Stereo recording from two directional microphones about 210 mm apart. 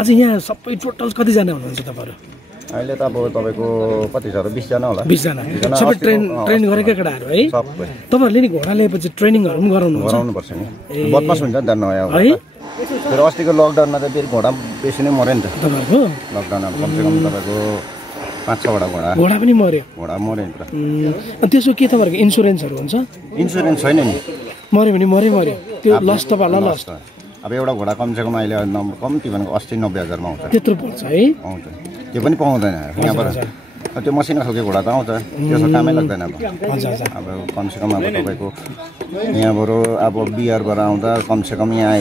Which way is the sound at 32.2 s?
Centre (ahead or behind).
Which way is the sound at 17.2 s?
20° right (ahead or behind).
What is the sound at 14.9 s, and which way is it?
Speech, 15° right (ahead or behind).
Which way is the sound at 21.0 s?
35° left (ahead or behind).